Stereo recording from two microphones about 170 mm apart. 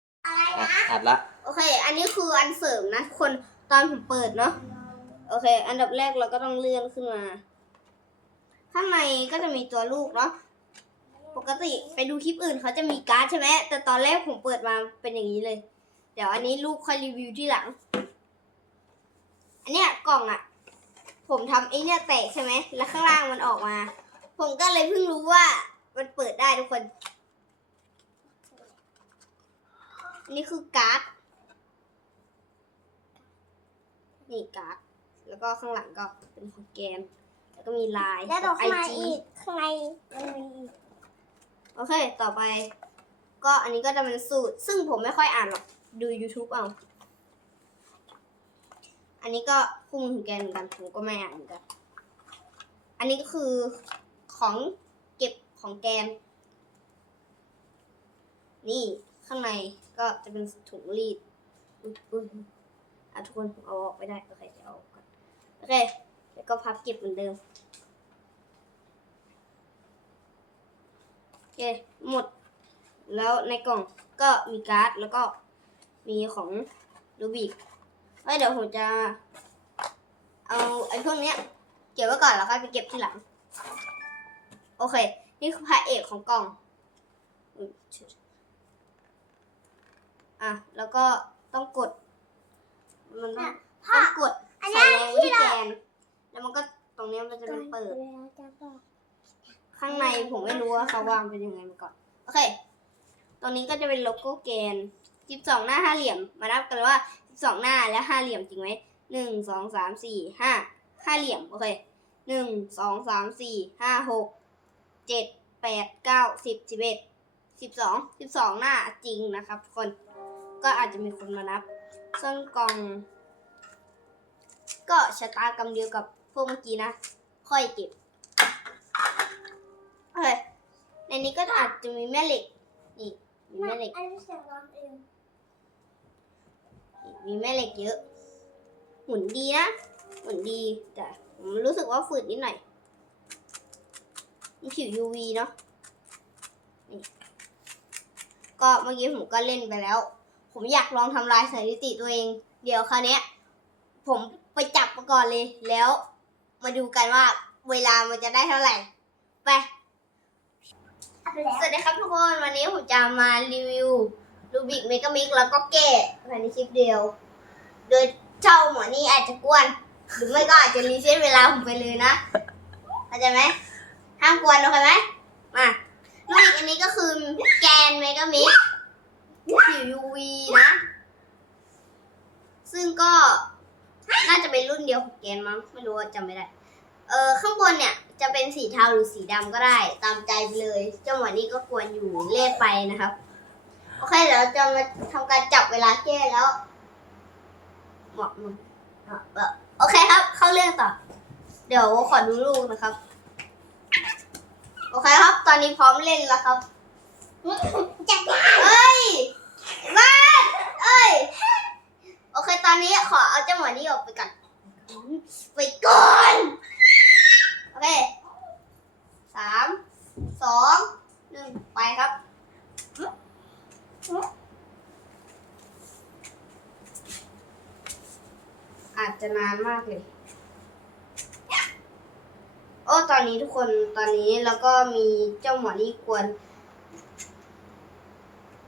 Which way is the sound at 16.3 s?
15° right (ahead or behind).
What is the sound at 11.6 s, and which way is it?
A woman's voice, 15° right (ahead or behind).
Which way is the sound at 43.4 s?
15° right (ahead or behind).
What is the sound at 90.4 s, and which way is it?
A woman's voice, 15° right (ahead or behind).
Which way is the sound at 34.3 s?
15° right (ahead or behind).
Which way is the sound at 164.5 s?
Centre (ahead or behind).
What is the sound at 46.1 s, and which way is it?
A child's voice, 15° right (ahead or behind).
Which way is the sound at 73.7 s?
10° right (ahead or behind).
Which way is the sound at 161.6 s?
5° left (ahead or behind).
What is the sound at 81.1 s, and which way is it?
A woman's voice, 15° right (ahead or behind).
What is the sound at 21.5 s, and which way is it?
A woman's voice, 15° right (ahead or behind).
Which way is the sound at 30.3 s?
15° right (ahead or behind).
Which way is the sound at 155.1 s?
20° right (ahead or behind).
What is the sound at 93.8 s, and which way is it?
A child's voice, 10° right (ahead or behind).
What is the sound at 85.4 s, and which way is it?
Speech, 15° right (ahead or behind).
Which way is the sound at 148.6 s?
15° right (ahead or behind).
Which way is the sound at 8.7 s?
15° right (ahead or behind).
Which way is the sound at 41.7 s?
20° left (ahead or behind).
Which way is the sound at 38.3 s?
5° left (ahead or behind).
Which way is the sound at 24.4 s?
20° right (ahead or behind).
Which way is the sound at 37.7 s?
15° right (ahead or behind).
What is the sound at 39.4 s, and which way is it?
A child's voice, 10° right (ahead or behind).